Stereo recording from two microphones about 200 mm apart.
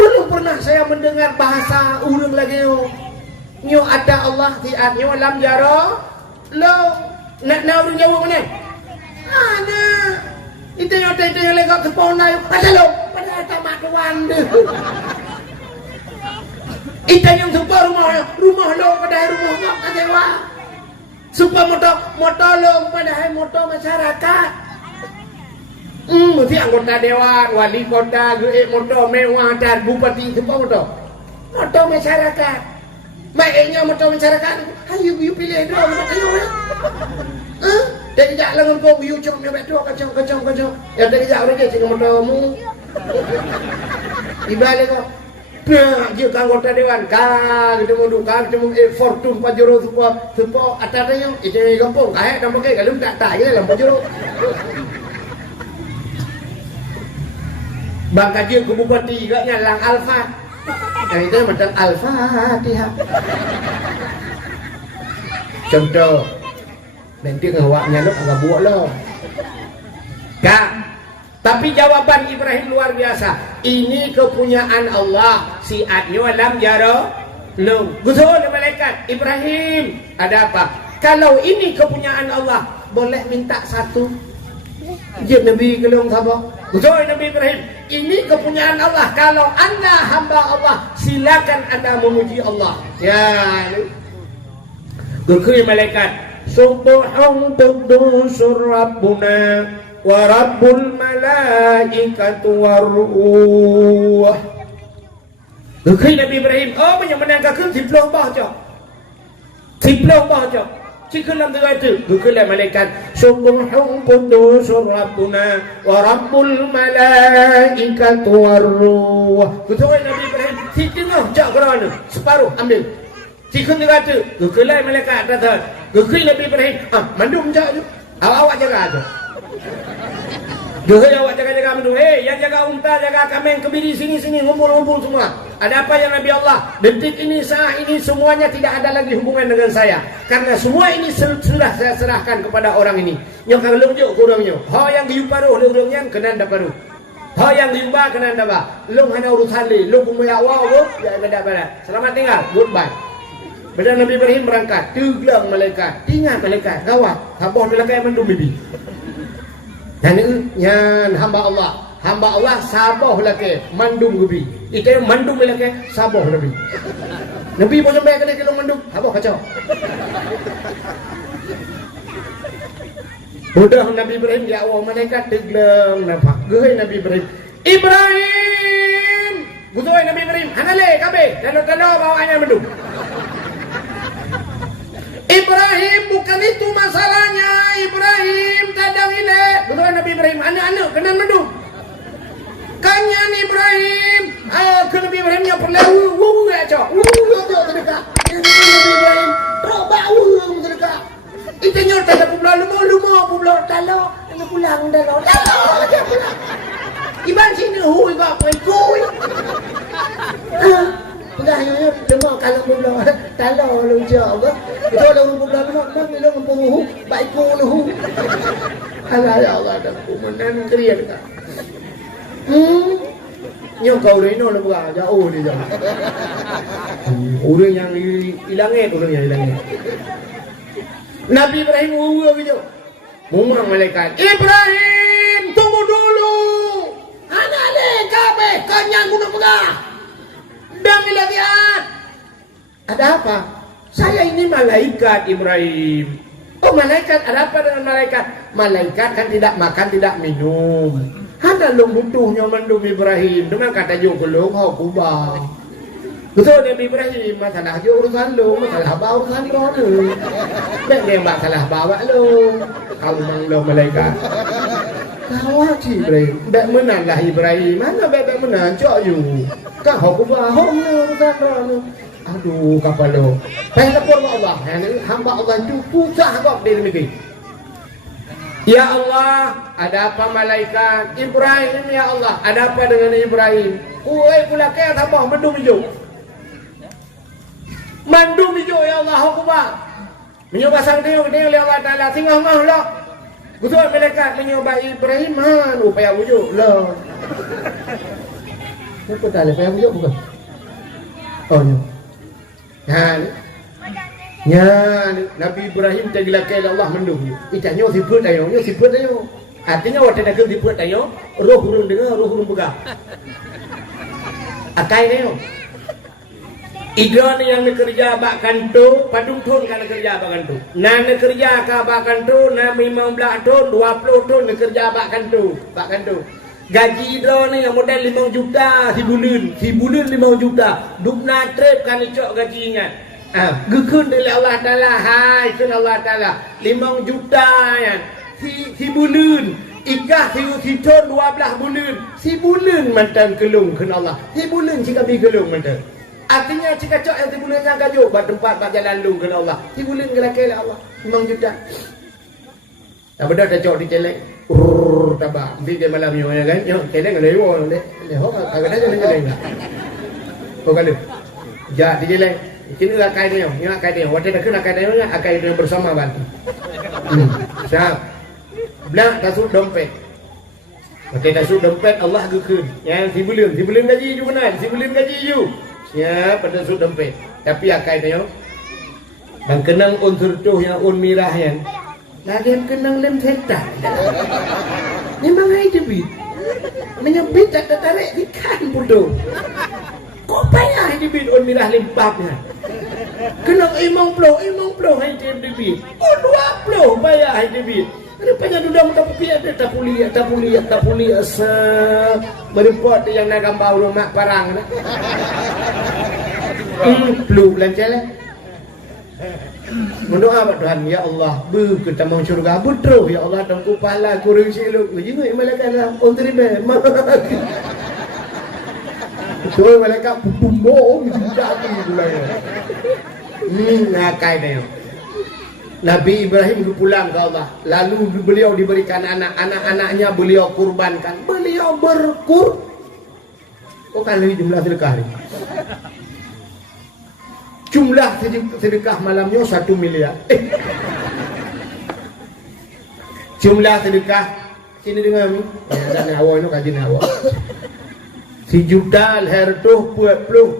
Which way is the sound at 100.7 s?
55° left (ahead or behind).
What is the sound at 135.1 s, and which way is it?
A man's voice, 55° left (ahead or behind).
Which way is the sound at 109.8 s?
50° left (ahead or behind).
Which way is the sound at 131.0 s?
55° left (ahead or behind).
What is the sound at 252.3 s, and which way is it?
A woman's voice, 55° left (ahead or behind).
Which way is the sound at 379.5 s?
50° left (ahead or behind).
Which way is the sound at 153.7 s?
50° left (ahead or behind).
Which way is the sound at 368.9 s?
55° left (ahead or behind).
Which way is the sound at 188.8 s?
50° left (ahead or behind).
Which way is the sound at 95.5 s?
50° left (ahead or behind).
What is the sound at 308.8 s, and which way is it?
Speech, 50° left (ahead or behind).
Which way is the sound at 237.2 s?
55° left (ahead or behind).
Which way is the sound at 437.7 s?
50° left (ahead or behind).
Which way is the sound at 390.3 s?
55° left (ahead or behind).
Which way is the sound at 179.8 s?
50° left (ahead or behind).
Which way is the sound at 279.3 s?
55° left (ahead or behind).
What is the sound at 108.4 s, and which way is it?
A woman's voice, 55° left (ahead or behind).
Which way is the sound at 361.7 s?
55° left (ahead or behind).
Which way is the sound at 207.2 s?
50° left (ahead or behind).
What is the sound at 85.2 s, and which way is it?
A woman's voice, 55° left (ahead or behind).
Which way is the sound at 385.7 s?
50° left (ahead or behind).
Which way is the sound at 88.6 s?
50° left (ahead or behind).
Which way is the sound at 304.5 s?
50° left (ahead or behind).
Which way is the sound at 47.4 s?
55° left (ahead or behind).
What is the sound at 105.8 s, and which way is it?
A man's voice, 55° left (ahead or behind).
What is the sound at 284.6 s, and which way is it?
Speech, 55° left (ahead or behind).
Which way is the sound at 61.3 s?
55° left (ahead or behind).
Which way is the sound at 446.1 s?
50° left (ahead or behind).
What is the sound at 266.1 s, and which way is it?
A man's voice, 50° left (ahead or behind).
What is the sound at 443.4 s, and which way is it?
A man's voice, 55° left (ahead or behind).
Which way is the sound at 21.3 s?
55° left (ahead or behind).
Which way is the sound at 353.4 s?
55° left (ahead or behind).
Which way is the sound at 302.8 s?
55° left (ahead or behind).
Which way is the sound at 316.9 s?
50° left (ahead or behind).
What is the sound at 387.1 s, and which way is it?
A man's voice, 55° left (ahead or behind).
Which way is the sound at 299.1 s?
55° left (ahead or behind).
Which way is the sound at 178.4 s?
55° left (ahead or behind).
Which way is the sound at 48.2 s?
55° left (ahead or behind).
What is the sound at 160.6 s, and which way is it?
A man's voice, 55° left (ahead or behind).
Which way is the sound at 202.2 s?
55° left (ahead or behind).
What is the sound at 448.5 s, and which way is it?
A man's voice, 55° left (ahead or behind).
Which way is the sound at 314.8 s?
50° left (ahead or behind).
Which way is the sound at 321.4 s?
55° left (ahead or behind).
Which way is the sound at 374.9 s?
55° left (ahead or behind).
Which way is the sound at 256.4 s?
50° left (ahead or behind).